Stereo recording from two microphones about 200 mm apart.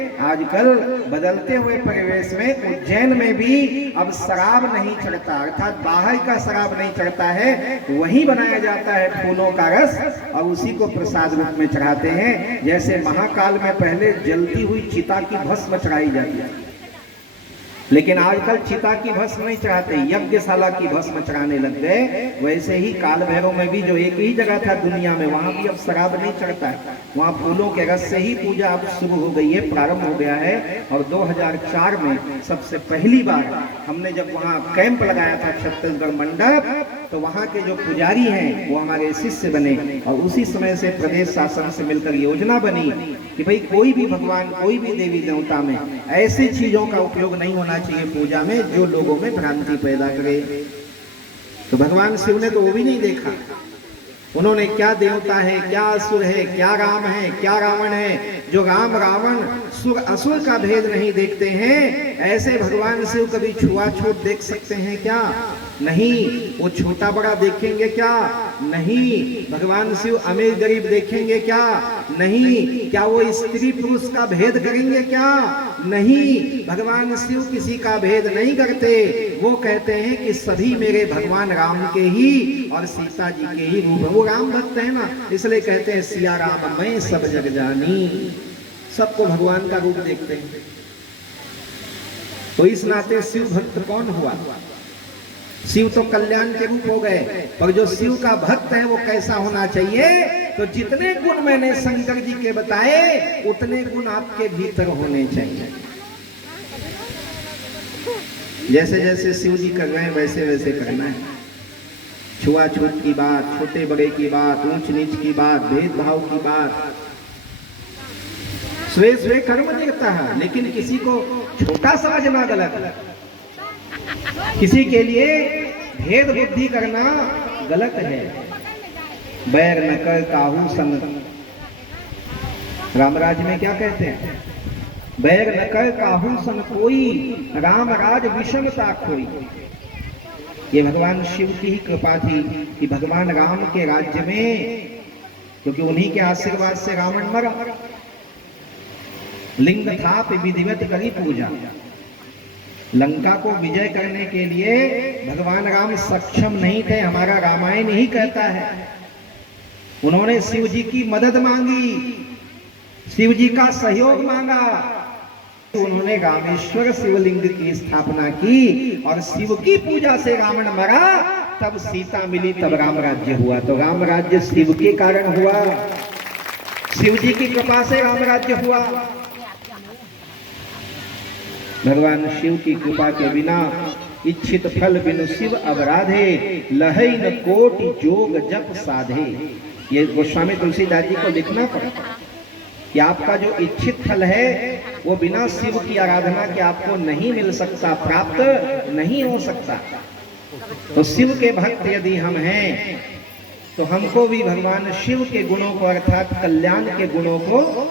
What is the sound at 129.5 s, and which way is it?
A man's voice, 50° right (ahead or behind).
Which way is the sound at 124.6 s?
50° right (ahead or behind).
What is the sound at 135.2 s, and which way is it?
A man's voice, 50° right (ahead or behind).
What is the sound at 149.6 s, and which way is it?
A man's voice, 55° right (ahead or behind).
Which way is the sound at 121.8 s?
55° right (ahead or behind).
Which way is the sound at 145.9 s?
55° right (ahead or behind).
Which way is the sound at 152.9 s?
55° right (ahead or behind).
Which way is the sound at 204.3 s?
60° right (ahead or behind).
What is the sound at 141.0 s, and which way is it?
A man's voice, 55° right (ahead or behind).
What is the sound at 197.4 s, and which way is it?
A man's voice, 60° right (ahead or behind).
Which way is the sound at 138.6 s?
55° right (ahead or behind).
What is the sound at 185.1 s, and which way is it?
A man's voice, 50° right (ahead or behind).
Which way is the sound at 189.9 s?
60° right (ahead or behind).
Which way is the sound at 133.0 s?
50° right (ahead or behind).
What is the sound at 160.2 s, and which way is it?
A man's voice, 55° right (ahead or behind).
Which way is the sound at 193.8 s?
60° right (ahead or behind).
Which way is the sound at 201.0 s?
60° right (ahead or behind).